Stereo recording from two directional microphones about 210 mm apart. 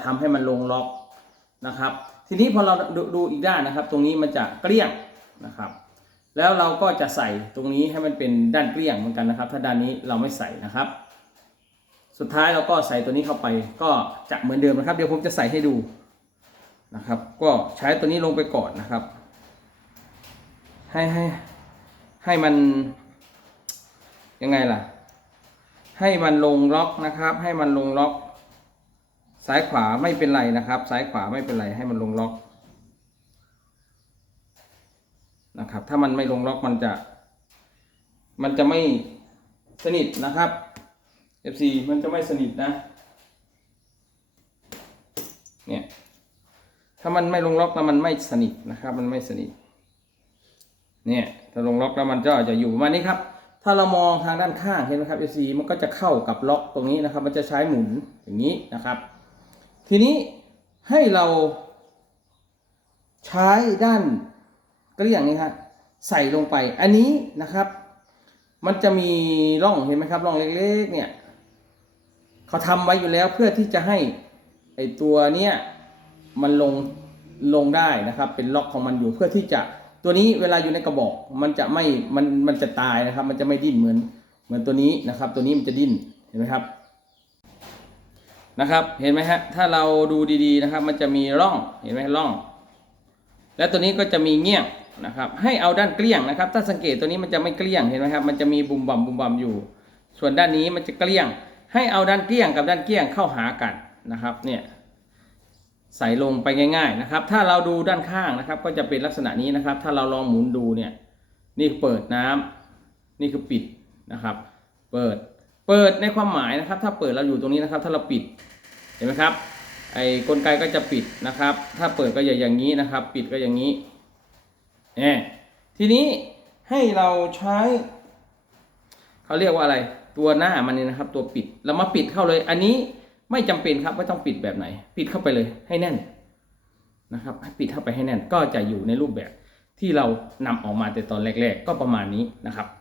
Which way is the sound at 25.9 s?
10° right (ahead or behind).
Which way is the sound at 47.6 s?
5° right (ahead or behind).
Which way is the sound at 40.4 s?
15° right (ahead or behind).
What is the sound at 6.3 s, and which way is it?
Speech, 15° right (ahead or behind).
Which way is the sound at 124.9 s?
5° right (ahead or behind).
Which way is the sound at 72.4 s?
15° right (ahead or behind).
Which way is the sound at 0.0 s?
15° right (ahead or behind).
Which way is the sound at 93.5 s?
Centre (ahead or behind).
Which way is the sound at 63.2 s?
15° right (ahead or behind).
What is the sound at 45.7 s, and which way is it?
Speech, 5° left (ahead or behind).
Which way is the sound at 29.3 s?
10° right (ahead or behind).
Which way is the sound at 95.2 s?
Centre (ahead or behind).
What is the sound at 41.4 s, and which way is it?
A man's voice, centre (ahead or behind).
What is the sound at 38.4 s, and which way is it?
A man's voice, 5° right (ahead or behind).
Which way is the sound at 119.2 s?
5° right (ahead or behind).